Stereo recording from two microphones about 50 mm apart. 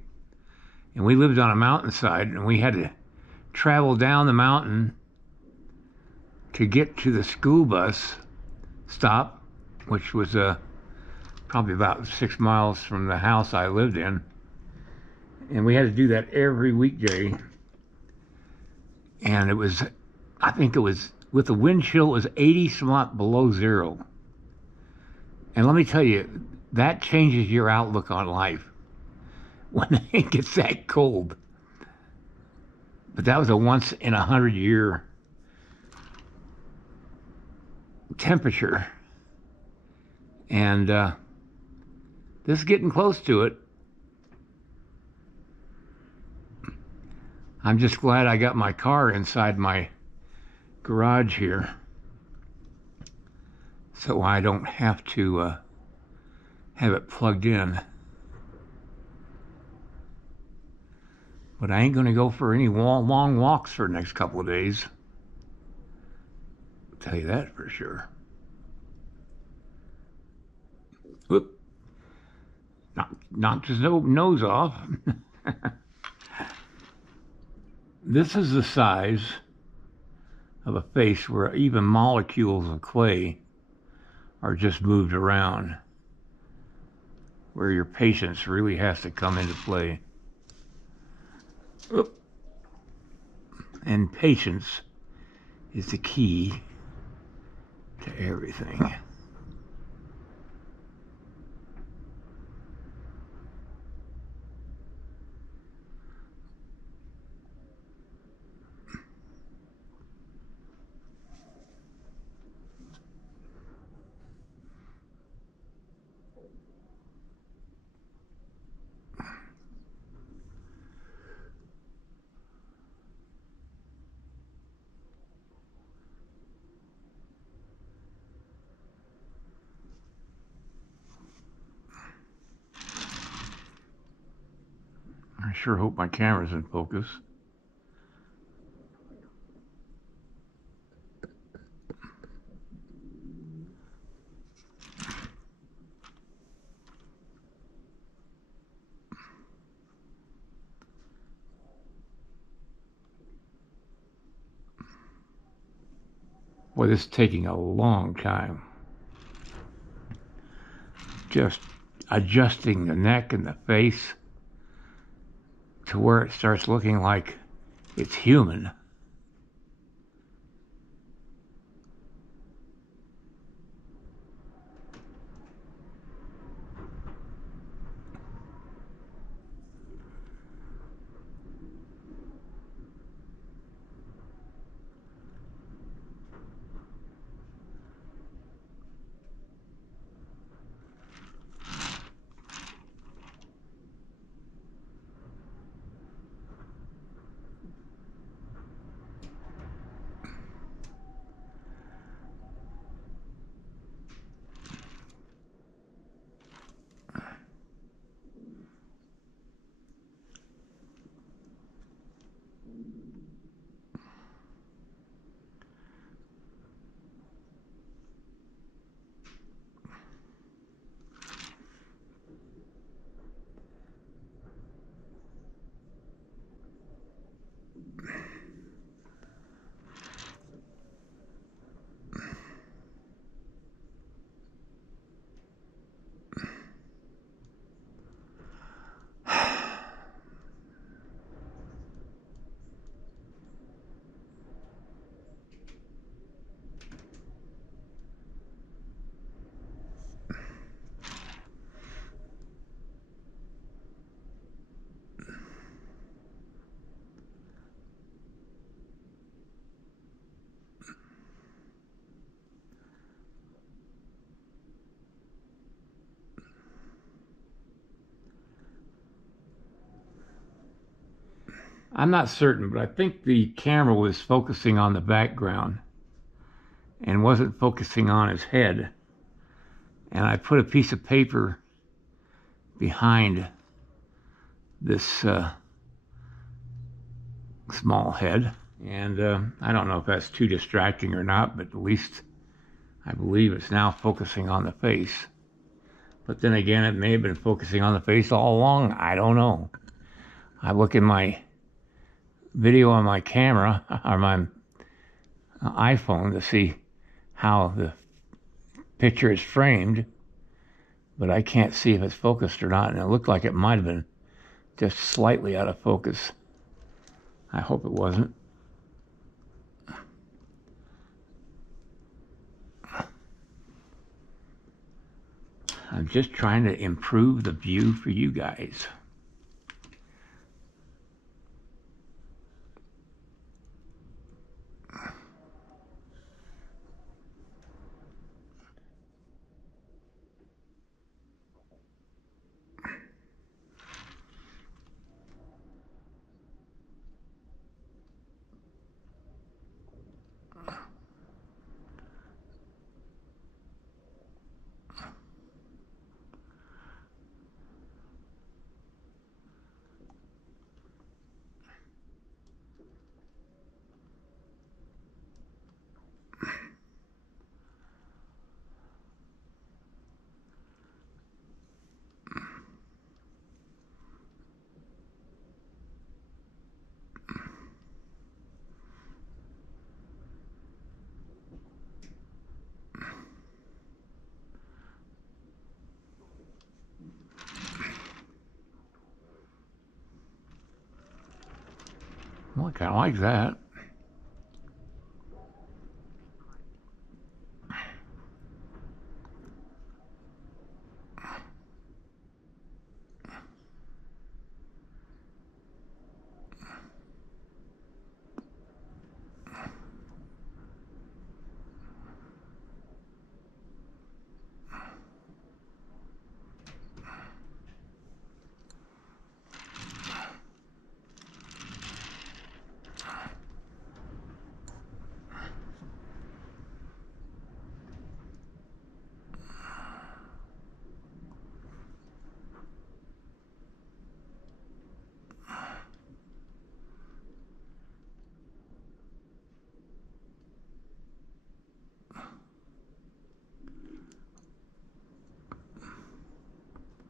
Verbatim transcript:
And we lived on a mountainside, and we had to travel down the mountain to get to the school bus stop, which was uh, probably about six miles from the house I lived in. And we had to do that every weekday. And it was, I think it was, with the wind chill, it was eighty some below zero. And let me tell you, that changes your outlook on life when it gets that cold. But that was a once in a hundred year temperature. And uh, this is getting close to it. I'm just glad I got my car inside my garage here, so I don't have to uh, have it plugged in. But I ain't going to go for any long walks for the next couple of days. I'll tell you that for sure. Whoop. Knocked, knocked his nose off. This is the size of a face where even molecules of clay are just moved around, where your patience really has to come into play. Oop. And patience is the key to everything. I sure hope my camera's in focus. Boy, this is taking a long time. Just adjusting the neck and the face to where it starts looking like it's human. I'm not certain, but I think the camera was focusing on the background and wasn't focusing on his head. And I put a piece of paper behind this uh, small head. And uh, I don't know if that's too distracting or not, but at least I believe it's now focusing on the face. But then again, it may have been focusing on the face all along. I don't know. I look in my video on my camera or my iPhone to see how the picture is framed, but I can't see if it's focused or not, and it looked like it might have been just slightly out of focus. I hope it wasn't. I'm just trying to improve the view for you guys. Well, I kind of like that.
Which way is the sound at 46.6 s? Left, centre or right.
Right.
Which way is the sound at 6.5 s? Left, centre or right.
Right.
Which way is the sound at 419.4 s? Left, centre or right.
Centre.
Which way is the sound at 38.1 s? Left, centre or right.
Right.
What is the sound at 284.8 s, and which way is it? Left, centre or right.
Speech, right.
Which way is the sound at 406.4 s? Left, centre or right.
Right.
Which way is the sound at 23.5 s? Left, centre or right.
Right.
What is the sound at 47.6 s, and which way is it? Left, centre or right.
Speech, right.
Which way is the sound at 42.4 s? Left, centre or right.
Right.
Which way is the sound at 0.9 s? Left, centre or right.
Right.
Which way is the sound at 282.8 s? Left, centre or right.
Right.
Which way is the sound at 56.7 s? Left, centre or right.
Right.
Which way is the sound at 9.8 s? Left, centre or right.
Right.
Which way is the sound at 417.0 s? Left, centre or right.
Right.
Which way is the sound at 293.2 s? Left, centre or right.
Right.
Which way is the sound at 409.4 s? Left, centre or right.
Right.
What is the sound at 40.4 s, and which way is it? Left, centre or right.
A man's voice, right.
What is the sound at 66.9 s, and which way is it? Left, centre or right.
Speech, right.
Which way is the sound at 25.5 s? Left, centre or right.
Right.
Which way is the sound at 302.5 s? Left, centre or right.
Right.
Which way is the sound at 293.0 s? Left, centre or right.
Right.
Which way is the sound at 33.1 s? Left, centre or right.
Right.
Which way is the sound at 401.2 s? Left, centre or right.
Right.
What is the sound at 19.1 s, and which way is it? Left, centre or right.
Speech, right.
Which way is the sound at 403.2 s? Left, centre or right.
Centre.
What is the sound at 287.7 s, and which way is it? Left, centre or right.
Speech, right.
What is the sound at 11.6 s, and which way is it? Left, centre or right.
Speech, right.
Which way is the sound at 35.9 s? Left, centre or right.
Centre.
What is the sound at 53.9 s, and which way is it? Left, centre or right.
Speech, right.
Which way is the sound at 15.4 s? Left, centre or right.
Right.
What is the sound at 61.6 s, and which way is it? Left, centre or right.
Speech, right.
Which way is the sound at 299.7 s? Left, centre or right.
Right.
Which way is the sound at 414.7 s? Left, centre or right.
Right.